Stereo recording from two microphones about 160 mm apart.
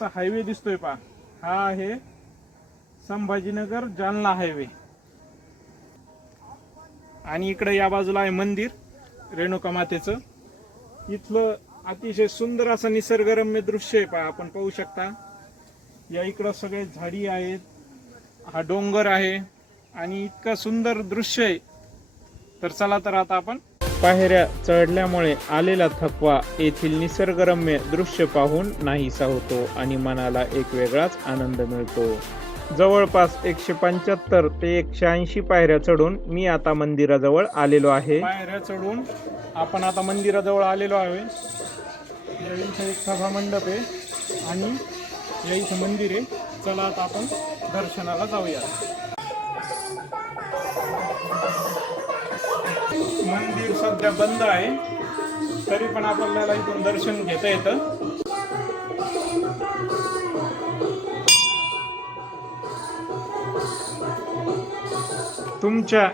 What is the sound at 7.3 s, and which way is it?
A man's voice, centre (ahead or behind).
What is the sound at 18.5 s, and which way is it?
A man's voice, 10° left (ahead or behind).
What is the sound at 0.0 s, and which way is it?
Speech, 15° left (ahead or behind).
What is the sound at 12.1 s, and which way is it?
Speech, 90° left.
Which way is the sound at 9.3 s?
20° left (ahead or behind).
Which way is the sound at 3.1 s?
15° left (ahead or behind).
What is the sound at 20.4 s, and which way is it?
A man's voice, centre (ahead or behind).